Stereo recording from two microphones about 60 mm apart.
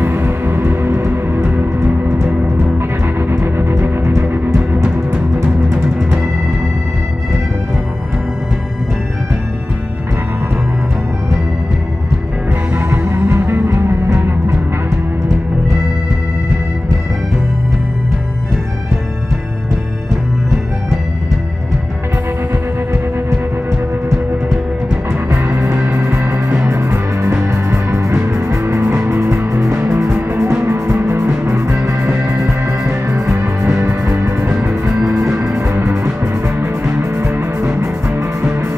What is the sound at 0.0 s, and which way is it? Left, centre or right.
Music, right.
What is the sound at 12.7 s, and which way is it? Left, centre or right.
Music, right.